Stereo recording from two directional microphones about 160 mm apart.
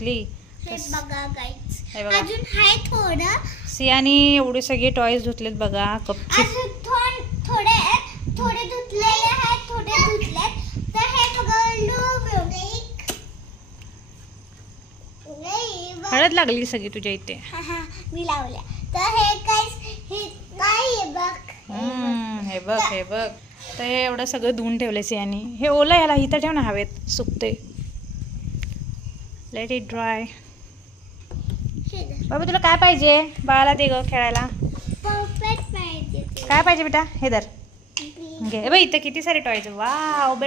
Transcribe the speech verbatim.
बघा गाईज, अजून हाय थोडं. सियानी एवढे सगळे टॉयज धुतलेत बघा. कपची थोडे थोडे धुतलेले आहेत, थोडे धुतलेत. तर हे हळद लागली सगळी तुझ्या इथे. मी लावल्या. तर हे काय हे काय बघ, हे बघ हे बघ. तर हे एवढं सगळं धुवून ठेवलंय सियानी. हे ओलं याला इथं ठेव ना, हवेत सुकते. Let it dry. बाबा तुला काय पाहिजे? बाळाला दे ग खेळायला. काय पाहिजे बेटा? हे धर घे. बाई इथं किती सारे टॉयज. वाव.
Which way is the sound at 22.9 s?
10° left (ahead or behind).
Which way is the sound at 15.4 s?
25° left (ahead or behind).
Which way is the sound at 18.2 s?
Centre (ahead or behind).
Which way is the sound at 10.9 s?
75° left (ahead or behind).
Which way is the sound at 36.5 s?
20° left (ahead or behind).